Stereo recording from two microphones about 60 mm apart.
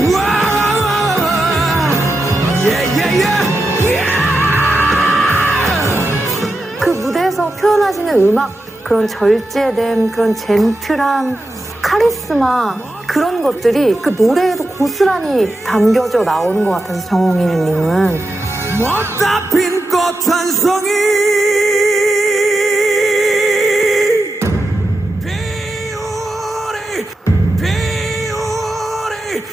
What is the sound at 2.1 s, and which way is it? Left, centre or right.
Music, right.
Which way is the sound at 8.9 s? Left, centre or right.
Centre.